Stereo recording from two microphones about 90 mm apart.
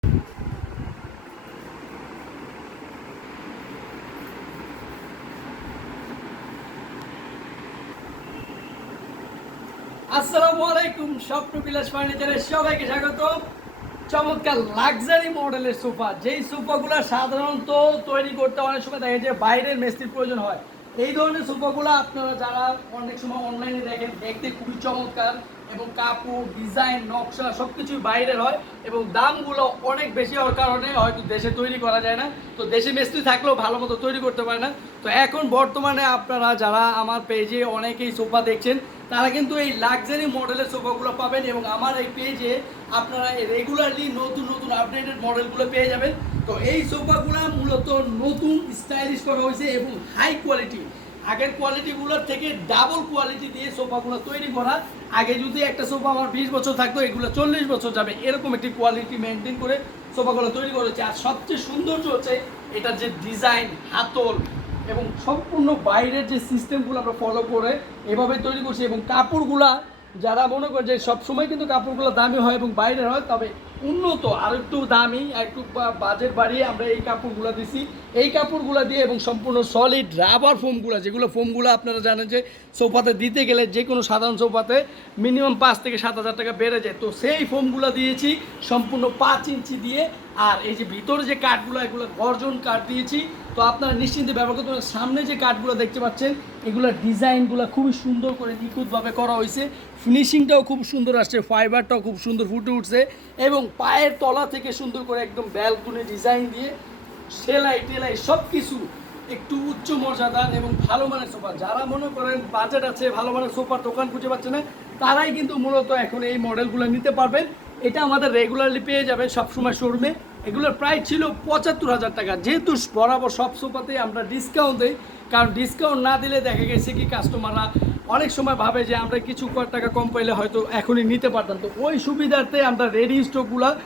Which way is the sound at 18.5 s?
5° right (ahead or behind).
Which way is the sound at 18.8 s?
20° right (ahead or behind).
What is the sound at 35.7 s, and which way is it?
Speech, 35° right (ahead or behind).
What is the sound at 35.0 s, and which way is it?
Speech, 15° right (ahead or behind).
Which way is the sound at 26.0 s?
60° right (ahead or behind).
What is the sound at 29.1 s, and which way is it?
A man's voice, 10° left (ahead or behind).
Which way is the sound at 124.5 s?
30° left (ahead or behind).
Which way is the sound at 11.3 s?
5° left (ahead or behind).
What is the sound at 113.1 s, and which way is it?
Speech, 20° right (ahead or behind).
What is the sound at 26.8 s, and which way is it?
Speech, 50° right (ahead or behind).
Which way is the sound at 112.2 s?
35° right (ahead or behind).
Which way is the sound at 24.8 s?
50° right (ahead or behind).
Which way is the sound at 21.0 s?
50° right (ahead or behind).